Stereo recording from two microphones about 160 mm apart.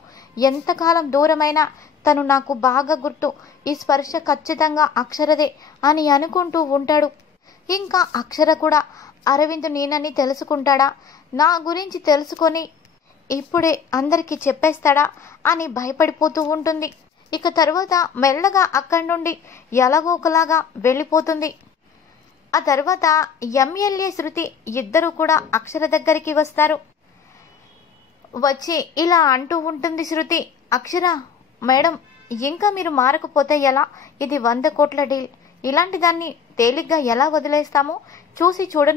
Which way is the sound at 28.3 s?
25° left (ahead or behind).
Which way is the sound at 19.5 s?
20° left (ahead or behind).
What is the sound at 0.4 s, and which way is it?
A child's voice, 25° left (ahead or behind).